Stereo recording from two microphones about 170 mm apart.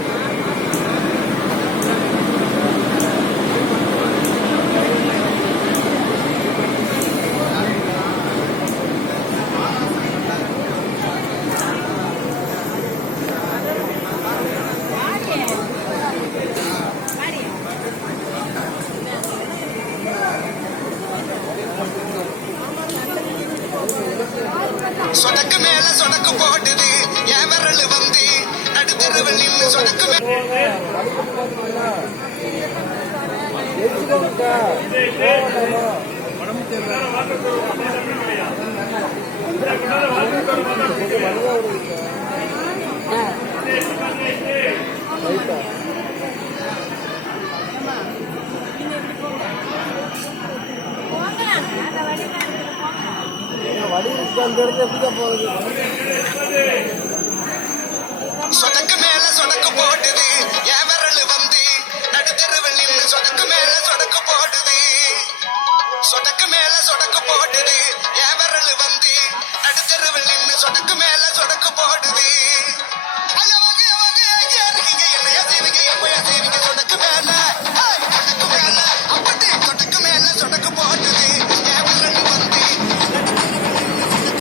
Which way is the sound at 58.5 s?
50° left (ahead or behind).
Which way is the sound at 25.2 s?
50° left (ahead or behind).